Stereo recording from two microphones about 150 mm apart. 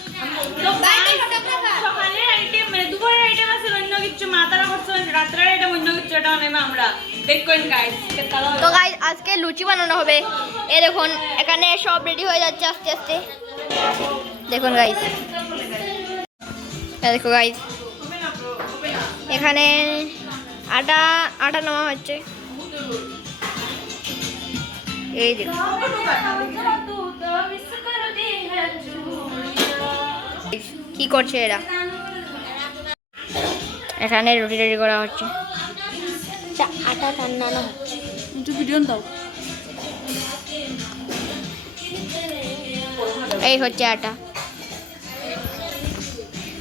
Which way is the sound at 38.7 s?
60° left (ahead or behind).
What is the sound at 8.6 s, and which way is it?
A woman's voice, centre (ahead or behind).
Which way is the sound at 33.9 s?
10° right (ahead or behind).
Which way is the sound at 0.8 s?
65° right (ahead or behind).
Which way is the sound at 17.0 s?
Centre (ahead or behind).